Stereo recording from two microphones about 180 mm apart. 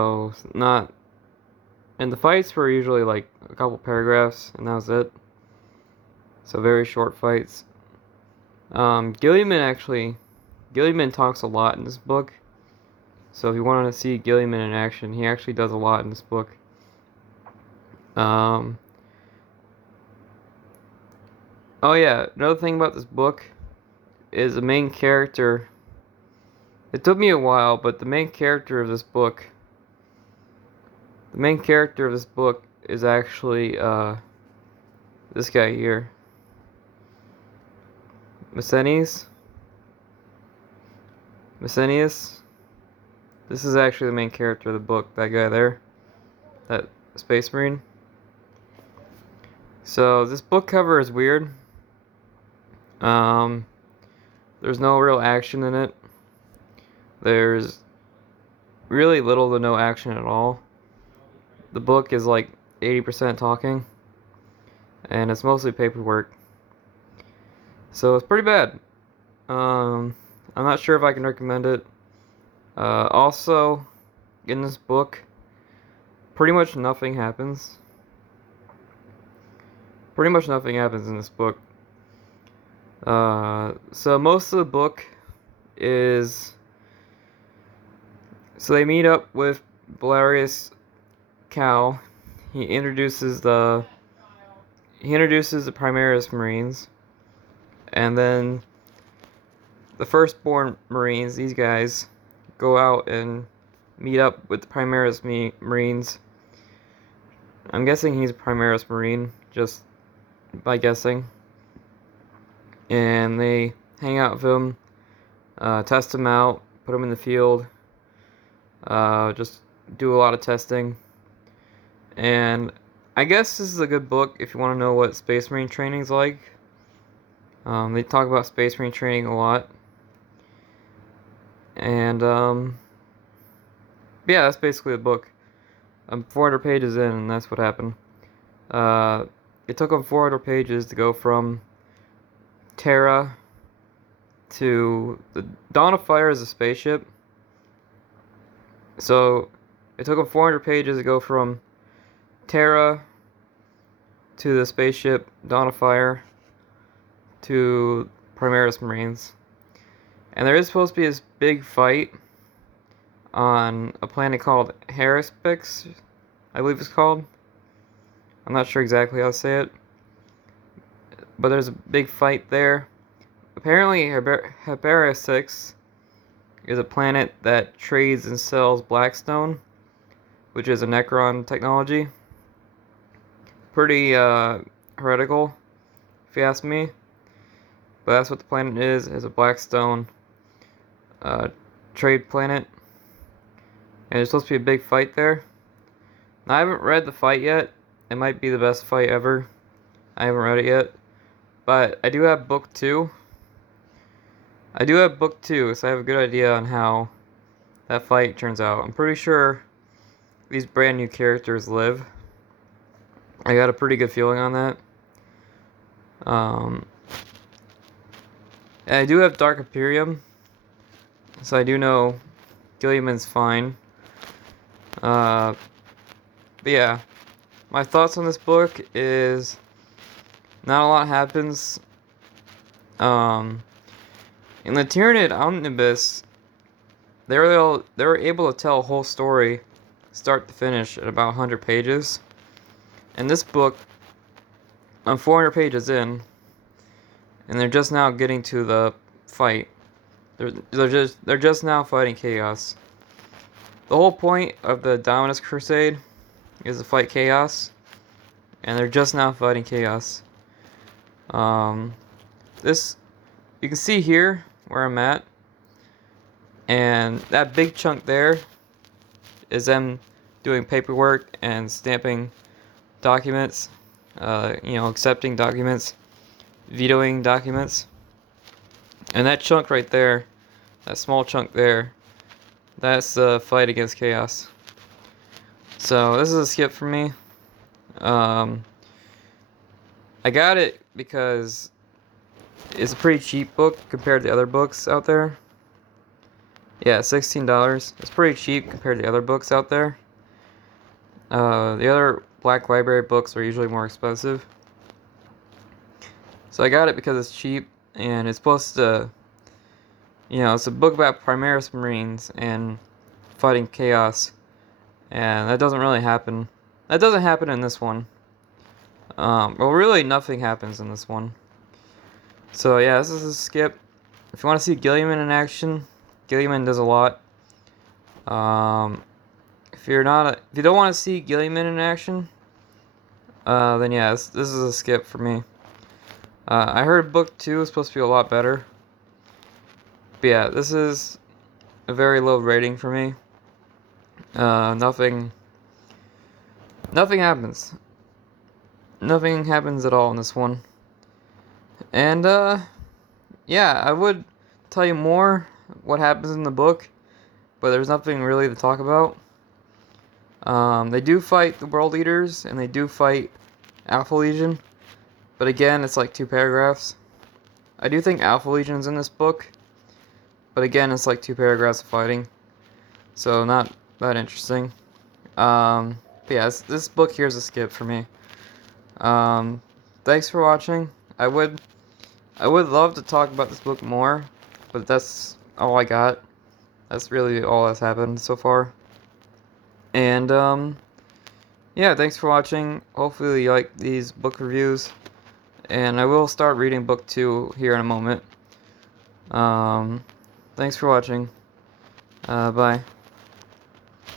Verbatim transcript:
So, not... And the fights were usually like a couple paragraphs, and that was it. So very short fights. Um, Gilliman actually... Gilliman talks a lot in this book. So if you want to see Gilliman in action, he actually does a lot in this book. Um... Oh yeah, another thing about this book is the main character. It took me a while, but the main character of this book, the main character of this book is actually uh, this guy here, Messenius. Messenius. This is actually the main character of the book. That guy there, that Space Marine. So this book cover is weird. Um, there's no real action in it. There's really little to no action at all. The book is like eighty percent talking, and it's mostly paperwork. So it's pretty bad. Um, I'm not sure if I can recommend it. Uh, also, in this book, pretty much nothing happens. Pretty much nothing happens in this book. Uh, so most of the book is... So they meet up with Valerius Cal. He introduces the... He introduces the Primaris Marines. And then the Firstborn Marines, these guys, go out and meet up with the Primaris Marines. I'm guessing he's a Primaris Marine, just by guessing. And they hang out with him, uh, test him out, put him in the field, uh, just do a lot of testing. And I guess this is a good book if you want to know what Space Marine training's like. Um, they talk about Space Marine training a lot. And, um, yeah, that's basically the book. I'm four hundred pages in, and that's what happened. Uh, it took them four hundred pages to go from Terra to the Dawn of Fire is a spaceship. So it took them four hundred pages to go from Terra to the spaceship Dawn of Fire to Primaris Marines. And there is supposed to be this big fight on a planet called Haraspix, I believe it's called. I'm not sure exactly how to say it. But there's a big fight there. Apparently, Haraspix is a planet that trades and sells Blackstone, which is a Necron technology. Pretty uh, heretical, if you ask me. But that's what the planet is, is a Blackstone uh, trade planet. And there's supposed to be a big fight there. Now, I haven't read the fight yet. It might be the best fight ever. I haven't read it yet. But I do have book two. I do have book two, so I have a good idea on how that fight turns out. I'm pretty sure these brand new characters live. I got a pretty good feeling on that. Um, and I do have Dark Imperium, so I do know Guilliman's fine. Uh, but yeah, my thoughts on this book is not a lot happens. Um, in the Tyranid Omnibus, they were they were able to tell a whole story, start to finish, at about one hundred pages. In this book, I'm four hundred pages in, and they're just now getting to the fight. They're they're just they're just now fighting Chaos. The whole point of the Dominus Crusade is to fight Chaos, and they're just now fighting Chaos. Um, this you can see here where I'm at, and that big chunk there is them doing paperwork and stamping documents. Uh, you know, accepting documents, vetoing documents, and that chunk right there, that small chunk there, that's the fight against Chaos. So this is a skip for me. Um, I got it because it's a pretty cheap book compared to other books out there. Yeah, sixteen dollars. It's pretty cheap compared to other books out there. Uh, the other Black Library books are usually more expensive. So I got it because it's cheap, and it's supposed to, you know, it's a book about Primaris Marines and fighting Chaos, and that doesn't really happen. That doesn't happen in this one. Um, well, really nothing happens in this one. So yeah, this is a skip. If you want to see Guilliman in action, Guilliman does a lot. Um, if you're not, a, if you don't want to see Guilliman in action, uh, then yeah, this, this is a skip for me. Uh, I heard book two is supposed to be a lot better. But yeah, this is a very low rating for me. Uh, nothing, nothing happens. Nothing happens at all in this one. And, uh, yeah, I would tell you more what happens in the book, but there's nothing really to talk about. Um, they do fight the World Eaters, and they do fight Alpha Legion, but again, it's like two paragraphs. I do think Alpha Legion's in this book, but again, it's like two paragraphs of fighting, so not that interesting. Um, but yeah, this, this book here is a skip for me. Um, thanks for watching. I would, I would love to talk about this book more, but that's all I got. That's really all that's happened so far. And, um, yeah, thanks for watching. Hopefully you like these book reviews. And I will start reading book two here in a moment. Um, thanks for watching. Uh, bye.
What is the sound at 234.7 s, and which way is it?
Speech, 5° right (ahead or behind).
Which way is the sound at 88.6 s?
5° right (ahead or behind).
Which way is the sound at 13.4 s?
5° right (ahead or behind).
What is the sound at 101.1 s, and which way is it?
Speech, 5° right (ahead or behind).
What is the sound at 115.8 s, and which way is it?
Speech, 5° right (ahead or behind).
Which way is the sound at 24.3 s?
5° right (ahead or behind).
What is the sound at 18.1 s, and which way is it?
Speech, 5° right (ahead or behind).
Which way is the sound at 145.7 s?
5° right (ahead or behind).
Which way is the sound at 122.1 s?
5° right (ahead or behind).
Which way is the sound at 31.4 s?
5° right (ahead or behind).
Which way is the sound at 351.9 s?
10° right (ahead or behind).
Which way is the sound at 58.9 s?
5° right (ahead or behind).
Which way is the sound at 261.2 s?
40° right (ahead or behind).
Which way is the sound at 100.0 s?
30° right (ahead or behind).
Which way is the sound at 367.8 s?
5° right (ahead or behind).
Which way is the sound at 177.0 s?
5° right (ahead or behind).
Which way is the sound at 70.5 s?
5° right (ahead or behind).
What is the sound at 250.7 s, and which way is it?
Speech, 5° right (ahead or behind).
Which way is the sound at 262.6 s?
5° right (ahead or behind).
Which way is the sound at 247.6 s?
5° right (ahead or behind).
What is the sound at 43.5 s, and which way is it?
Speech, 5° right (ahead or behind).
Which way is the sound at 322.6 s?
5° right (ahead or behind).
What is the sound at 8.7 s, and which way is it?
Speech, 5° right (ahead or behind).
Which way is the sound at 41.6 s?
5° right (ahead or behind).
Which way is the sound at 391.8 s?
5° right (ahead or behind).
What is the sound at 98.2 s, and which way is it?
Speech, 5° right (ahead or behind).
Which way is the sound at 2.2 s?
Centre (ahead or behind).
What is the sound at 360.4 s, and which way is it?
Speech, 10° right (ahead or behind).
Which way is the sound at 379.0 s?
10° right (ahead or behind).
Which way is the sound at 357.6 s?
5° right (ahead or behind).